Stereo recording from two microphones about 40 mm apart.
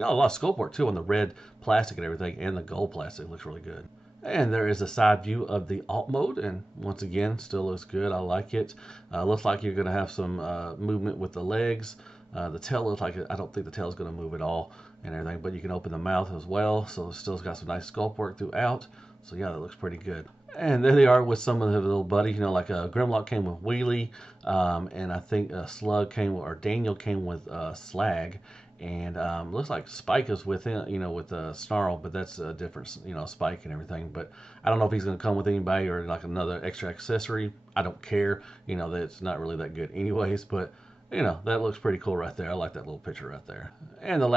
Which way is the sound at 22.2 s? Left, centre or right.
Centre.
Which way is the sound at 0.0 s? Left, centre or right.
Centre.